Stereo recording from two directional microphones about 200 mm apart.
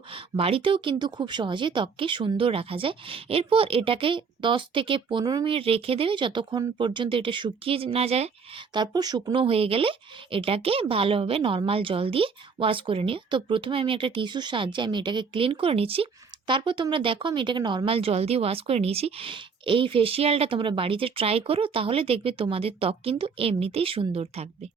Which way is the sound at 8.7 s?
20° right (ahead or behind).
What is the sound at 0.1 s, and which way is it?
Speech, 30° right (ahead or behind).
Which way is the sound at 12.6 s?
25° right (ahead or behind).